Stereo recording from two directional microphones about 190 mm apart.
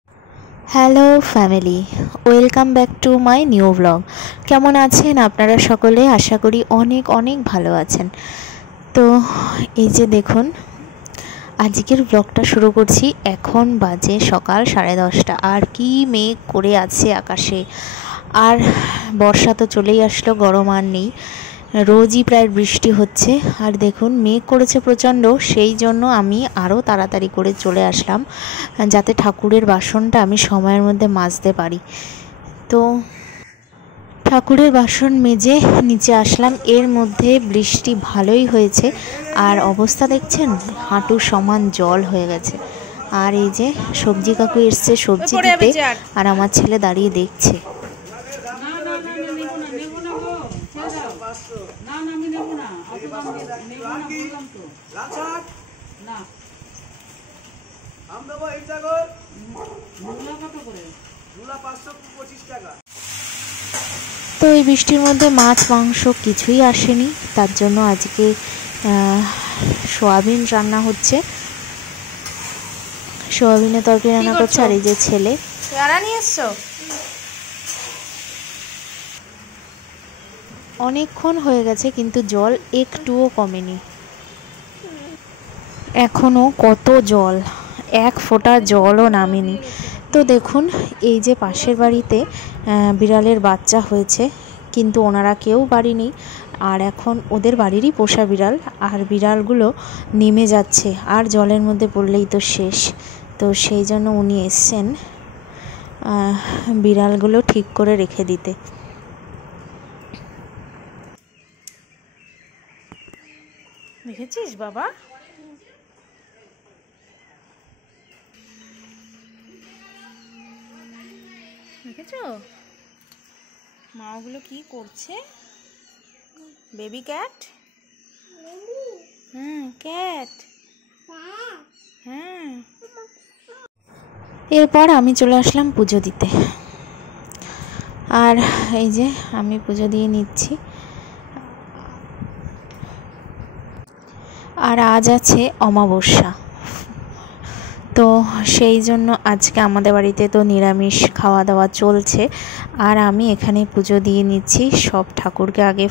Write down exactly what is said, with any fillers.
Hello family, welcome back to my new blog. কেমন আছেন আপনারা সকলে? আশা করি অনেক অনেক ভালো আছেন। তো এই যে দেখুন, আজকের ব্লগটা শুরু করছি। এখন বাজে সকাল সাড়ে দশটা, আর কি মেঘ করে আছে আকাশে। আর বর্ষা তো চলেই আসলো, গরম আর নেই, রোজই প্রায় বৃষ্টি হচ্ছে। আর দেখুন মেঘ করেছে প্রচণ্ড, সেই জন্য আমি আরও তাড়াতাড়ি করে চলে আসলাম যাতে ঠাকুরের বাসনটা আমি সময়ের মধ্যে মাজতে পারি। তো ঠাকুরের বাসন মেজে নিচে আসলাম। এর মধ্যে বৃষ্টি ভালোই হয়েছে, আর অবস্থা দেখছেন হাঁটু সমান জল হয়ে গেছে। আর এই যে সবজি কাকু এসছে সবজি দিতে, আর আমার ছেলে দাঁড়িয়ে দেখছে। তো এই বৃষ্টির মধ্যে মাছ মাংস কিছুই আসেনি, তার জন্য আজকে সোয়াবিন রান্না হচ্ছে, সোয়াবিনের তরকারি রান্না করছে। আর এই যে ছেলে নিয়ে এসছো। অনেকক্ষণ হয়ে গেছে কিন্তু জল একটুও কমেনি, এখনো কত জল, এক ফোঁটা জলও নামেনি। তো দেখুন এই যে পাশের বাড়িতে বিড়ালের বাচ্চা হয়েছে, কিন্তু ওনারা কেউ বাড়ি নেই। আর এখন ওদের বাড়িরই পোষা বিড়াল, আর বিড়ালগুলো নেমে যাচ্ছে, আর জলের মধ্যে পড়লেই তো শেষ। তো সেই জন্য উনি এসছেন বিড়ালগুলো ঠিক করে রেখে দিতে। দেখেছিস বাবা? দেখেছ মা ওগুলো কি করছে? Baby cat. হুম ক্যাট। হ্যাঁ। এরপর আমি চলে আসলাম পুজো দিতে, আর এই যে আমি পুজো দিয়ে নিচ্ছি। আর আজ আছে অমাবস্যা, তো সেই জন্য আজকে আমাদের বাড়িতে তো নিরামিষ খাওয়া দাওয়া চলছে। আর আমি এখানে পুজো দিয়ে নিচ্ছি, সব ঠাকুরকে আগে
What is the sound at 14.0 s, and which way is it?
Speech, 45° left (ahead or behind).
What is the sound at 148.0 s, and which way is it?
A woman's voice, 45° left (ahead or behind).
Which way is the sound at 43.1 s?
45° left (ahead or behind).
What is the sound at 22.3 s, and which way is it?
Speech, 45° left (ahead or behind).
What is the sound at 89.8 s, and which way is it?
A woman's voice, 40° left (ahead or behind).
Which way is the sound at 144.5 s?
45° left (ahead or behind).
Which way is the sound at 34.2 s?
45° left (ahead or behind).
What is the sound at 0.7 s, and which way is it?
Speech, 40° left (ahead or behind).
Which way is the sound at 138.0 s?
45° left (ahead or behind).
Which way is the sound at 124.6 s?
25° left (ahead or behind).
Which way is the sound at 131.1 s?
Centre (ahead or behind).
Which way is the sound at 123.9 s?
10° left (ahead or behind).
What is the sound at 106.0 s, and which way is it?
Speech, 45° left (ahead or behind).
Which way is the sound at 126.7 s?
Centre (ahead or behind).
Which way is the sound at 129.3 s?
5° right (ahead or behind).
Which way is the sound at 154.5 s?
45° left (ahead or behind).